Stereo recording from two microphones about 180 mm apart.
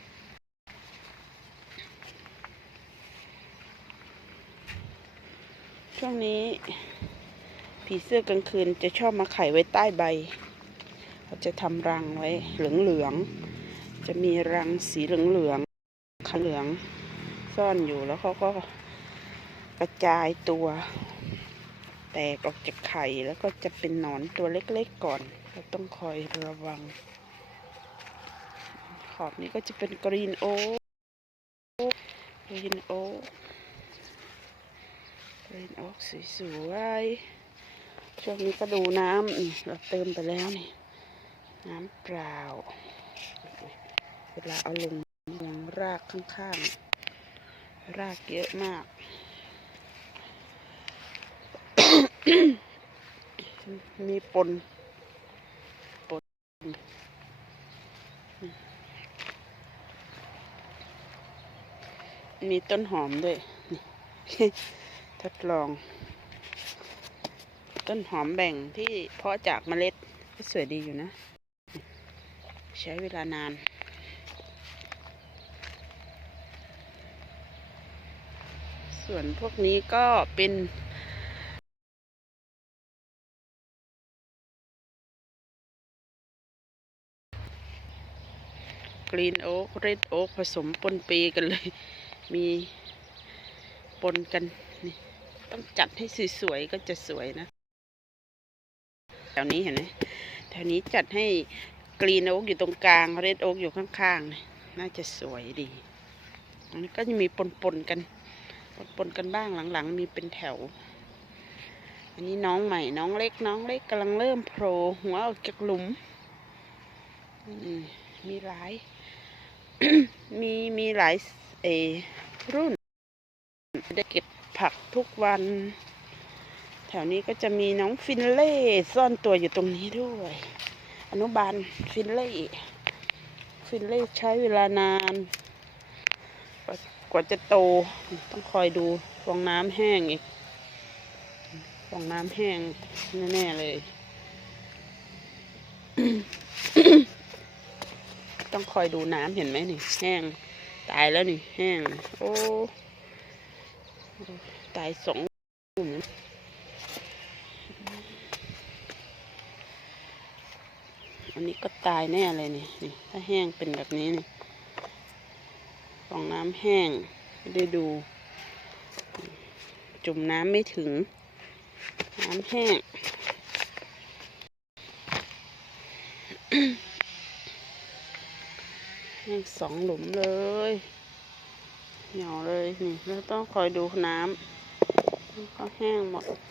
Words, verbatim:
ช่วงนี้ผีเสื้อกลางคืนจะชอบมาไข่ไว้ใต้ใบเขาจะทำรังไว้เหลืองๆจะมีรังสีเหลืองๆขาเหลืองซ่อนอยู่แล้วเขาก็กระจายตัวแตกออกจากไข่แล้วก็จะเป็นหนอนตัวเล็กๆก่อนเราต้องคอยระวังขอบนี้ก็จะเป็นกรีนโอ๊กกรีนโอ๊กกรีนโอ๊กสวยๆช่วงนี้ก็ดูน้ำเราเติมไปแล้วนี่น้ำเปล่าเวลาเอาลงยังรากข้างๆรากเยอะมาก มีปนปนมีต้นหอมด้วยทดลองต้นหอมแบ่งที่เพาะจากเมล็ดก็สวยดีอยู่นะใช้เวลานานส่วนพวกนี้ก็เป็นกรีนโอ๊กเรดโอ๊กผสมปนปีกันเลยมีปนกันนี่ต้องจัดให้สวยๆก็จะสวยนะแถวนี้เห็นไหมแถวนี้จัดให้กรีนโอ๊กอยู่ตรงกลางเรดโอ๊กอยู่ข้างๆน่าจะสวยดีอันนี้ก็จะมีปนๆกันปนๆกันบ้างหลังๆมีเป็นแถวอันนี้น้องใหม่น้องเล็กน้องเล็กกำลังเริ่มโผล่หัวออกจากหลุมมีหลาย มีมีหลายเอรุ่นได้เก็บผักทุกวันแถวนี้ก็จะมีน้องฟินเล่ซ่อนตัวอยู่ตรงนี้ด้วยอนุบาลฟินเล่ฟินเล่ใช้เวลานานกว่าจะโตต้องคอยดูฟองน้ำแห้งอีกฟองน้ำแห้งแน่ๆเลย ต้องคอยดูน้ำเห็นไหมนี่แห้งตายแล้วนี่แห้งโอ้ตายสองกลุ่มอันนี้ก็ตายแน่เลยนี่นี่ถ้าแห้งเป็นแบบนี้นี่ฟองน้ำแห้งไม่ได้ดูจุ่มน้ำไม่ถึงน้ำแห้ง แห้งสองหลุมเลยเหี่ยวเลยนี่เราต้องคอยดูน้ำก็แห้งหมด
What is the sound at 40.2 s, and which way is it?
Speech, 5° right (ahead or behind).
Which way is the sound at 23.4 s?
15° right (ahead or behind).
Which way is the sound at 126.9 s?
5° right (ahead or behind).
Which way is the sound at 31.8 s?
Centre (ahead or behind).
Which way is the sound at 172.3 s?
10° left (ahead or behind).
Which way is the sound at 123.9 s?
10° right (ahead or behind).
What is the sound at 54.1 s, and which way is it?
Speech, 10° right (ahead or behind).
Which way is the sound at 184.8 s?
Centre (ahead or behind).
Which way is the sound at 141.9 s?
10° right (ahead or behind).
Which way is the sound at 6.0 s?
15° right (ahead or behind).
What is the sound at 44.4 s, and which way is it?
Speech, 20° left (ahead or behind).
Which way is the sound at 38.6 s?
5° right (ahead or behind).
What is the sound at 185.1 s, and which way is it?
Speech, centre (ahead or behind).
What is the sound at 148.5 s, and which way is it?
Speech, 10° right (ahead or behind).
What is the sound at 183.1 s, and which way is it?
Speech, 5° left (ahead or behind).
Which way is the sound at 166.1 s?
5° left (ahead or behind).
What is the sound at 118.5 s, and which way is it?
Speech, 5° right (ahead or behind).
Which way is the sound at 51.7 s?
Centre (ahead or behind).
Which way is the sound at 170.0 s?
15° left (ahead or behind).